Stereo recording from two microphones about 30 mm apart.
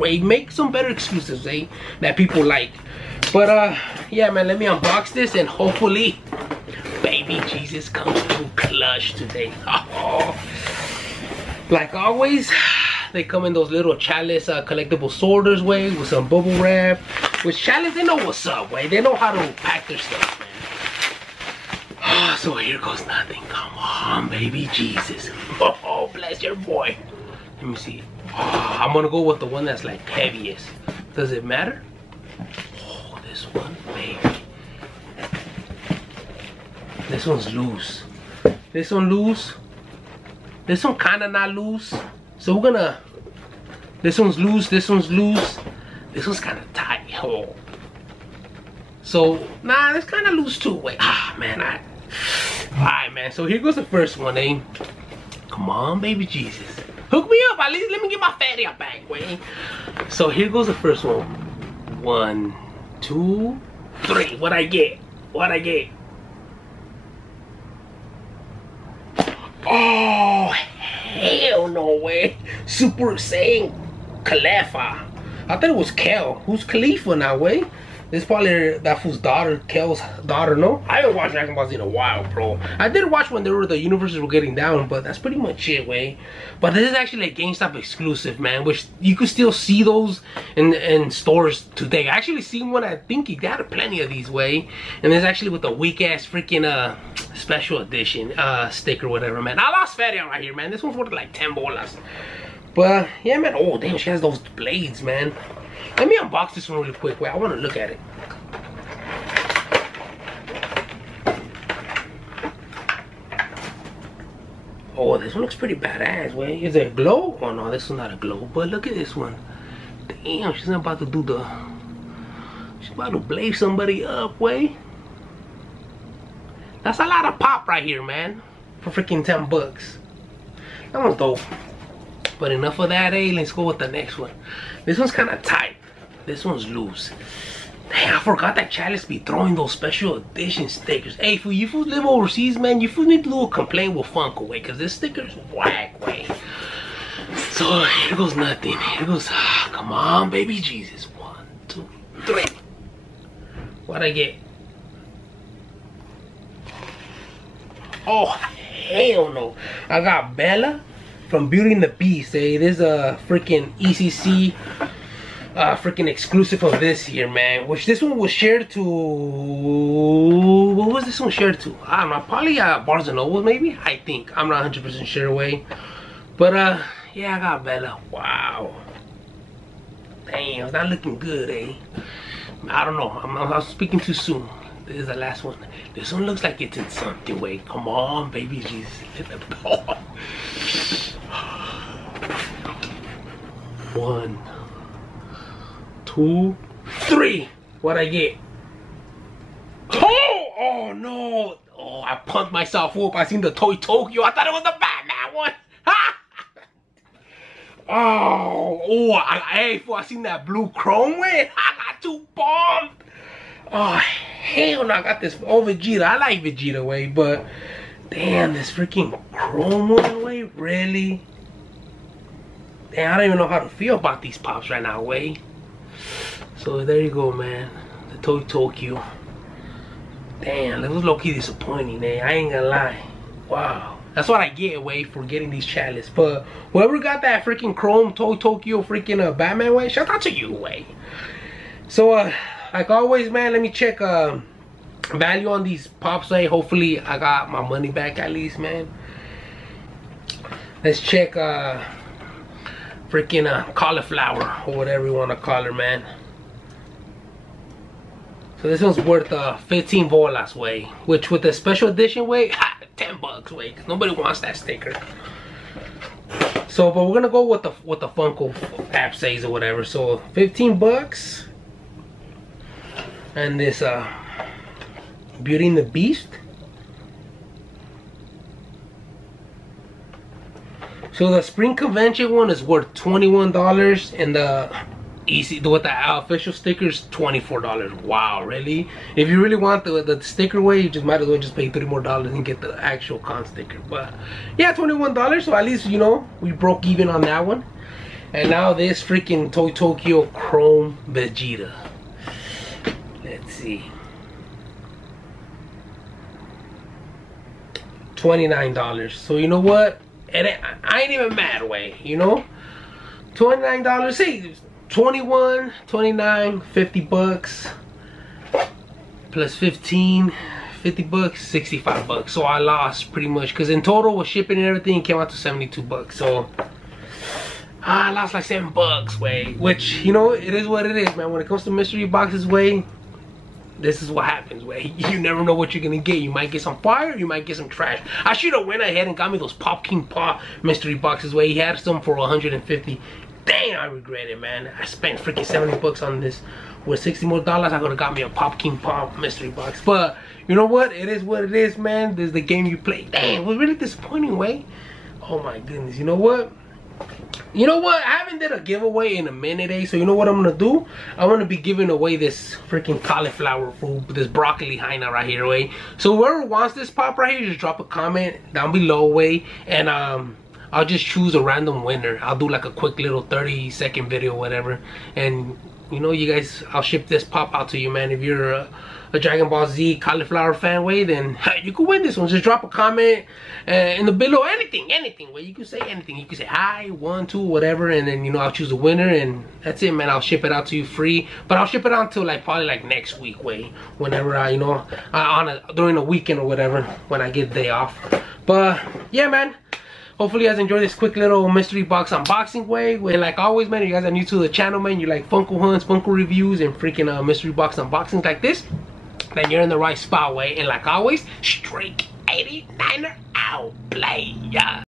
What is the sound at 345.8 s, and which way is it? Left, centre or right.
Speech, centre.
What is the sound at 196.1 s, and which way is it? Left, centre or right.
Speech, centre.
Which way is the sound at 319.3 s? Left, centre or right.
Centre.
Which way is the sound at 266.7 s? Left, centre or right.
Centre.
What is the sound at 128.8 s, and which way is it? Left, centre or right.
Speech, centre.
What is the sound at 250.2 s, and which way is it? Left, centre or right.
Speech, centre.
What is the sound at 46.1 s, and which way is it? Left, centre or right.
Speech, centre.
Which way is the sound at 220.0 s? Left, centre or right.
Centre.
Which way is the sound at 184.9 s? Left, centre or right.
Centre.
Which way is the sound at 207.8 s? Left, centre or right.
Centre.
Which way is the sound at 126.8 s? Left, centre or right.
Centre.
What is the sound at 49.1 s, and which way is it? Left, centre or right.
Speech, centre.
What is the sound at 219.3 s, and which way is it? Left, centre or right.
Speech, centre.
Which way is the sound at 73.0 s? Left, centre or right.
Centre.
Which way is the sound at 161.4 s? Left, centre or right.
Centre.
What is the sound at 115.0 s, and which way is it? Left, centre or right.
Speech, centre.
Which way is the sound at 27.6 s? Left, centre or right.
Centre.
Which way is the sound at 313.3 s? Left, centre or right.
Centre.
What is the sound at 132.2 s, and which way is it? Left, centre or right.
Speech, centre.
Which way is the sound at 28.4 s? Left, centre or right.
Centre.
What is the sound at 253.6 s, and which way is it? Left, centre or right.
Speech, centre.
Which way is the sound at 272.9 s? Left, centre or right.
Centre.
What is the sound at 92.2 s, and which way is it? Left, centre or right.
Speech, centre.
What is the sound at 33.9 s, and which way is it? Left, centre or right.
Speech, centre.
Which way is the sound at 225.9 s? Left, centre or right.
Centre.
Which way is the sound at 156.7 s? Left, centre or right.
Centre.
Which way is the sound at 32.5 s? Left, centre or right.
Centre.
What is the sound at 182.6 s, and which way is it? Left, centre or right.
Speech, centre.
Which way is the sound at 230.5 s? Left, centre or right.
Centre.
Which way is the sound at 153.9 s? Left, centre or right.
Centre.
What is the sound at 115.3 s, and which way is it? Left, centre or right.
Speech, centre.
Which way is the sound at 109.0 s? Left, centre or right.
Centre.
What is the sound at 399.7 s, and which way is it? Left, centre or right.
Speech, centre.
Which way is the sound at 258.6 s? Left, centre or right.
Centre.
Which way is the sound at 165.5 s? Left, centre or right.
Centre.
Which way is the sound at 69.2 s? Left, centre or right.
Centre.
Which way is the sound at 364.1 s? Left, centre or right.
Centre.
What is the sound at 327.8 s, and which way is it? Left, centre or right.
Speech, centre.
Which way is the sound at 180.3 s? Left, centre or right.
Centre.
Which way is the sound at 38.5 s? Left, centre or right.
Centre.